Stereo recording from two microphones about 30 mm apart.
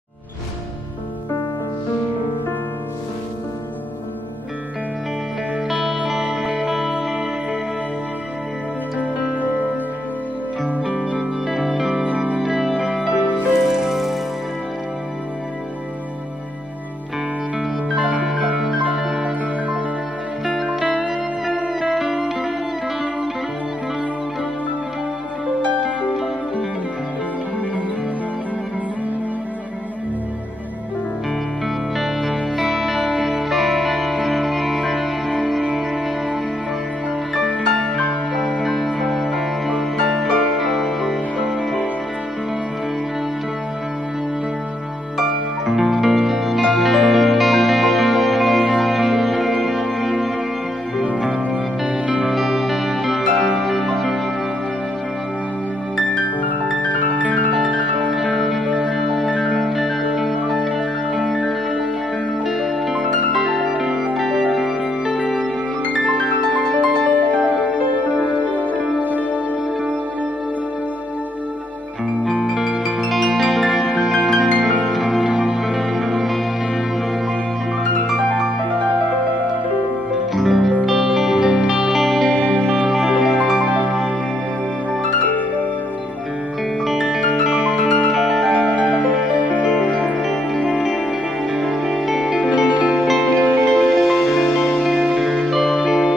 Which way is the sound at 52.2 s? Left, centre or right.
Centre.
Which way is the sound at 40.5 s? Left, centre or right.
Centre.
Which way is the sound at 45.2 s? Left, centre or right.
Centre.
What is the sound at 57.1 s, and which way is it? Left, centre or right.
Music, left.